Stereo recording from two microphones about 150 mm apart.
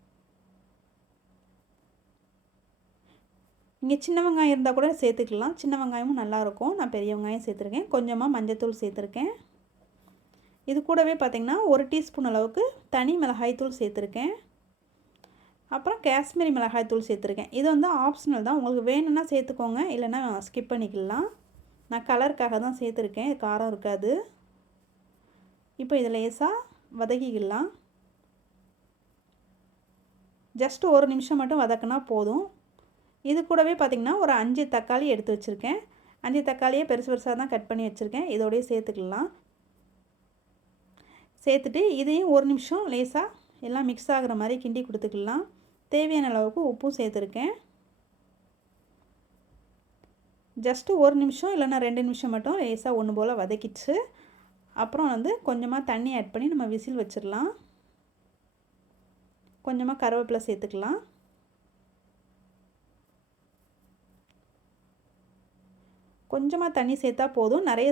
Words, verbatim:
நீங்கள் சின்ன வெங்காயம் இருந்தால் கூட சேர்த்துக்கலாம். சின்ன வெங்காயமும் நல்லாயிருக்கும். நான் பெரிய வெங்காயம் சேர்த்துருக்கேன். கொஞ்சமாக மஞ்சத்தூள் சேர்த்துருக்கேன். இது கூடவே பார்த்திங்கன்னா ஒரு டீஸ்பூன் அளவுக்கு தனி மிளகாய்த்தூள் சேர்த்துருக்கேன். அப்புறம் காஷ்மீரி மிளகாய்த்தூள் சேர்த்துருக்கேன். இது வந்து ஆப்ஷனல் தான், உங்களுக்கு வேணும்னா சேர்த்துக்கோங்க, இல்லைன்னா ஸ்கிப் பண்ணிக்கலாம். நான் கலருக்காக தான் சேர்த்துருக்கேன், காரம் இருக்காது. இப்போ இதில் லேசாக வதக்கிக்கலாம். ஜஸ்ட் ஒரு நிமிஷம் மட்டும் வதக்கினா போதும். இது கூடவே பார்த்திங்கன்னா ஒரு அஞ்சு தக்காளி எடுத்து வச்சுருக்கேன். அஞ்சு தக்காளியே பெருசு பெருசாக தான் கட் பண்ணி வச்சுருக்கேன். இதோடய சேர்த்துக்கலாம். சேர்த்துட்டு இதையும் ஒரு நிமிஷம் லேசாக எல்லாம் மிக்ஸ் ஆகிற மாதிரி கிண்டி கொடுத்துக்கலாம். தேவையான அளவுக்கு உப்பும் சேர்த்துருக்கேன். ஜஸ்ட்டு ஒரு நிமிஷம் இல்லைன்னா ரெண்டு நிமிஷம் மட்டும் லேசாக ஒன்று போல் வதக்கிச்சு. அப்புறம் வந்து கொஞ்சமாக தண்ணி ஆட் பண்ணி நம்ம விசில் வச்சிடலாம். கொஞ்சமாக கருவேப்பிலை சேர்த்துக்கலாம். கொஞ்சமாக தண்ணி சேர்த்தா போதும். நிறைய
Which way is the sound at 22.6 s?
50° right (ahead or behind).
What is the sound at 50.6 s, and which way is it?
Speech, 45° right (ahead or behind).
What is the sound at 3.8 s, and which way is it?
Speech, 45° right (ahead or behind).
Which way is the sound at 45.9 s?
45° right (ahead or behind).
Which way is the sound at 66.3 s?
45° right (ahead or behind).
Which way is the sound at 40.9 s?
45° right (ahead or behind).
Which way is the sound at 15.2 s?
45° right (ahead or behind).